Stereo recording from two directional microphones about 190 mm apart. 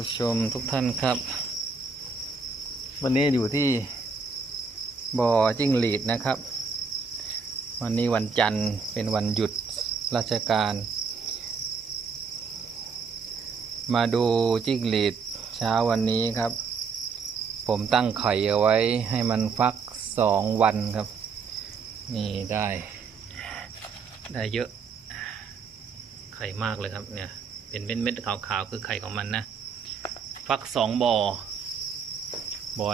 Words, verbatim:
ชมทุกท่านครับวันนี้อยู่ที่บ่อจิ้งหรีดนะครับวันนี้วันจันทร์เป็นวันหยุดราชการมาดูจิ้งหรีดเช้าวันนี้ครับผมตั้งไข่เอาไว้ให้มันฟักสองวันครับนี่ได้ได้เยอะไข่มากเลยครับเนี่ยเป็นเม็ดเม็ดขาวๆคือไข่ของมันนะฟักสองบ่อบ่อ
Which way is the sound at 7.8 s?
5° left (ahead or behind).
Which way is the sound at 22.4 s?
10° right (ahead or behind).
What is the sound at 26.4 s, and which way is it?
Cricket, 5° left (ahead or behind).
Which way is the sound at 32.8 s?
5° right (ahead or behind).